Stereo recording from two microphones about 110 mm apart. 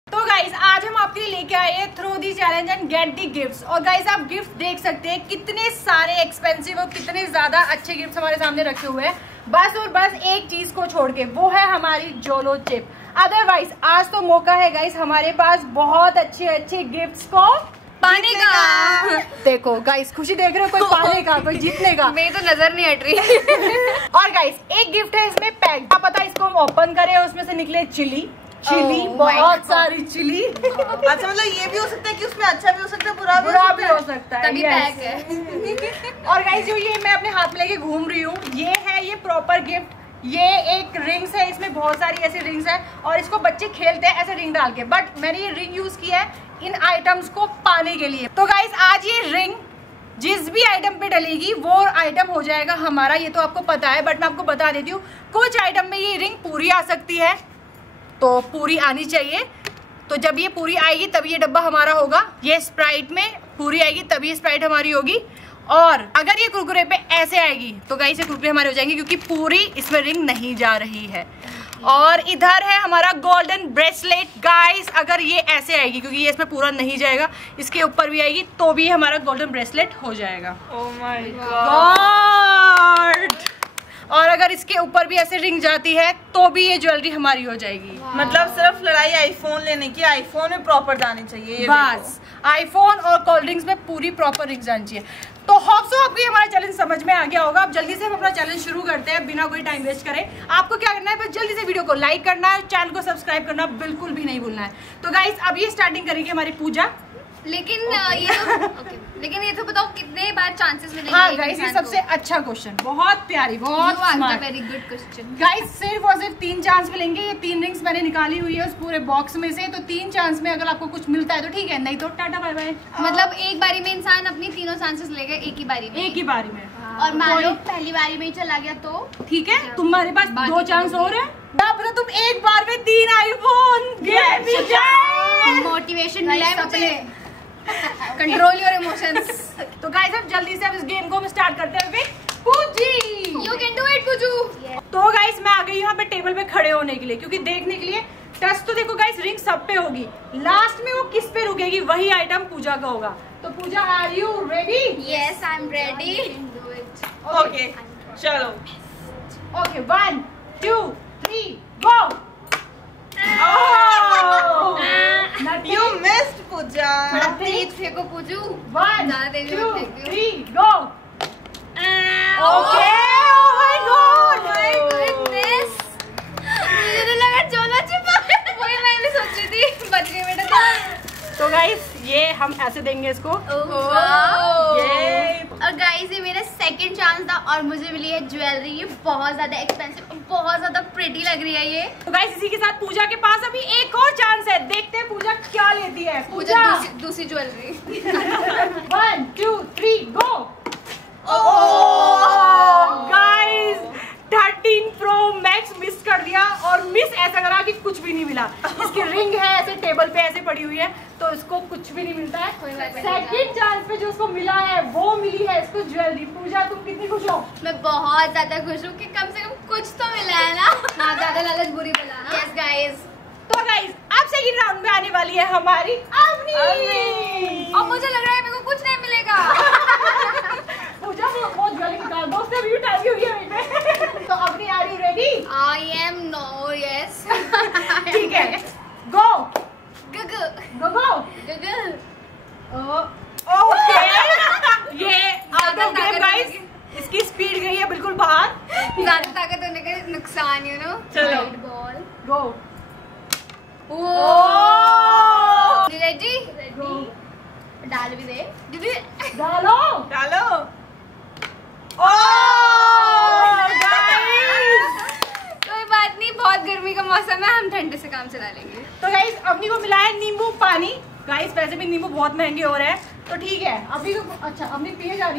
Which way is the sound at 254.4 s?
15° left (ahead or behind).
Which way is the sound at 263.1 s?
15° left (ahead or behind).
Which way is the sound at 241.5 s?
10° right (ahead or behind).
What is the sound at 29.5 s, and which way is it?
A woman's voice, 20° right (ahead or behind).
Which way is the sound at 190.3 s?
5° right (ahead or behind).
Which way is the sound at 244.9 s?
15° left (ahead or behind).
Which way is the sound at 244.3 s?
Centre (ahead or behind).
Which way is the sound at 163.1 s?
5° left (ahead or behind).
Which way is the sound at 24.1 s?
20° right (ahead or behind).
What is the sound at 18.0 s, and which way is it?
A woman's voice, centre (ahead or behind).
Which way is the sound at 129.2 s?
Centre (ahead or behind).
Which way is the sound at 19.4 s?
25° right (ahead or behind).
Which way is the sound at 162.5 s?
Centre (ahead or behind).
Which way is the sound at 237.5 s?
10° right (ahead or behind).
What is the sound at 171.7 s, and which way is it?
Cat, 5° left (ahead or behind).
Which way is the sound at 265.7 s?
5° left (ahead or behind).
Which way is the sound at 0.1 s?
Centre (ahead or behind).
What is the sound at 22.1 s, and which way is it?
A woman's voice, 5° right (ahead or behind).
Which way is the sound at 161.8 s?
10° left (ahead or behind).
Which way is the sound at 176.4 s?
10° left (ahead or behind).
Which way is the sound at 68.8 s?
Centre (ahead or behind).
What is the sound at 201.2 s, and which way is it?
A woman's voice, centre (ahead or behind).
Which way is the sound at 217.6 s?
5° left (ahead or behind).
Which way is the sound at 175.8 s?
10° left (ahead or behind).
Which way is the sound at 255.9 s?
5° left (ahead or behind).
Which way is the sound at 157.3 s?
5° right (ahead or behind).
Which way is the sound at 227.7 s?
5° left (ahead or behind).